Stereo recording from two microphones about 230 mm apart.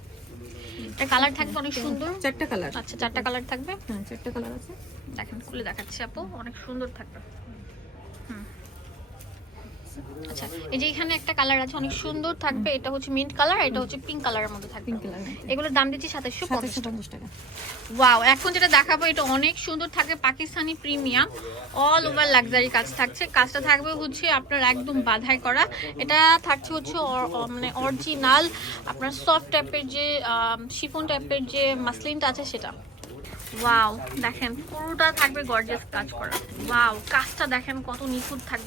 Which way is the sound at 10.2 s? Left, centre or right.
Centre.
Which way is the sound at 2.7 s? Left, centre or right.
Centre.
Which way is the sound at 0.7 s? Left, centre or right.
Centre.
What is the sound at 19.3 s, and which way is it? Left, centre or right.
A woman's voice, centre.